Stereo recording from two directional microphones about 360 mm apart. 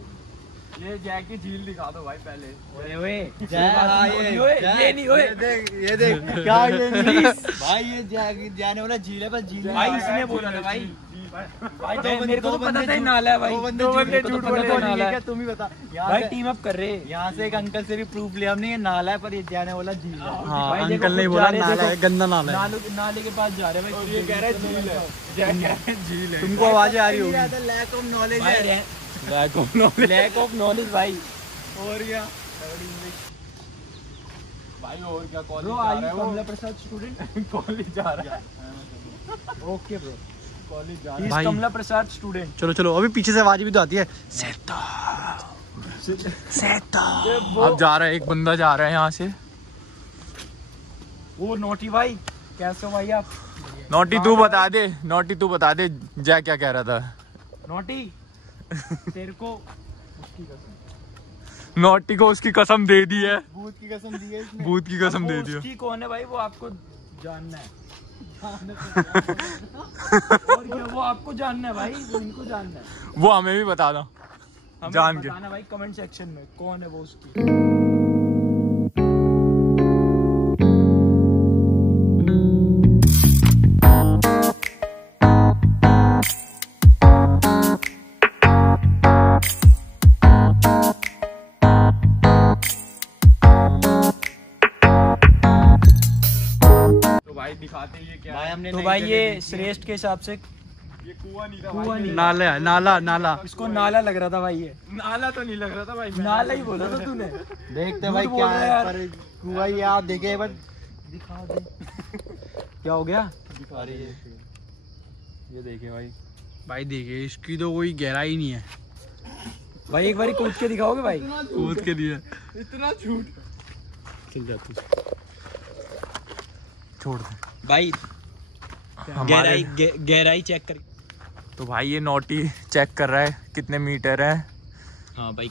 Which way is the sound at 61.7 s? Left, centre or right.
Centre.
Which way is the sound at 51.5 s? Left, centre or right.
Centre.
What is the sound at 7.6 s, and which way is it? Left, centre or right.
A man's voice, centre.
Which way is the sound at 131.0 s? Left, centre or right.
Centre.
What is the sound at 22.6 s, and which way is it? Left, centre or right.
Speech, centre.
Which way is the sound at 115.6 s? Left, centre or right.
Right.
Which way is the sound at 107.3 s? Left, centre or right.
Centre.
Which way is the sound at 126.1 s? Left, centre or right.
Centre.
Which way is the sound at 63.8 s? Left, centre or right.
Centre.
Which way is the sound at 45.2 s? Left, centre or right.
Centre.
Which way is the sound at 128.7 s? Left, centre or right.
Centre.